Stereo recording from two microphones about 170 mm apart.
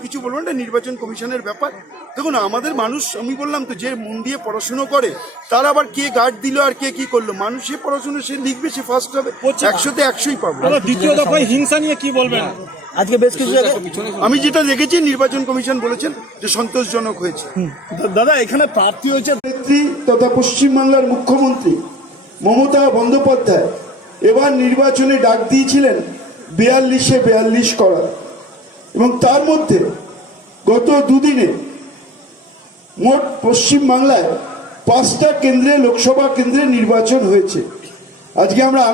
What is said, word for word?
কিছু বলবো না, নির্বাচন কমিশনের ব্যাপার। দেখুন আমাদের মানুষ, আমি বললাম তো, যে মন দিয়ে পড়াশুনো করে তার আবার কে গার্ড দিল আর কে কি করলো, মানুষ সে পড়াশুনো সে লিখবে, সে ফার্স্ট হবে, একশোতে একশোই পাবো। দ্বিতীয় দফায় হিংসা নিয়ে কি বলবেন? আজকে বেশ কিছু জায়গায় আমি যেটা দেখেছি নির্বাচন কমিশন বলেছেন যে সন্তোষজনক হয়েছে। দাদা এখানে প্রার্থী হয়েছে নেত্রী তথা পশ্চিমবাংলার মুখ্যমন্ত্রী মমতা বন্দ্যোপাধ্যায় এবার নির্বাচনে ডাক দিয়েছিলেন বিয়াল্লিশে বিয়াল্লিশ করা, এবং তার মধ্যে গত দুদিনে মোট পশ্চিমবাংলায় পাঁচটা কেন্দ্রে লোকসভা কেন্দ্রে নির্বাচন হয়েছে। আজকে আমরা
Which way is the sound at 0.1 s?
Centre (ahead or behind).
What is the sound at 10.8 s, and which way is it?
A man's voice, 70° right (ahead or behind).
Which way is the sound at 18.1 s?
55° left (ahead or behind).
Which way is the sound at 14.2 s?
Centre (ahead or behind).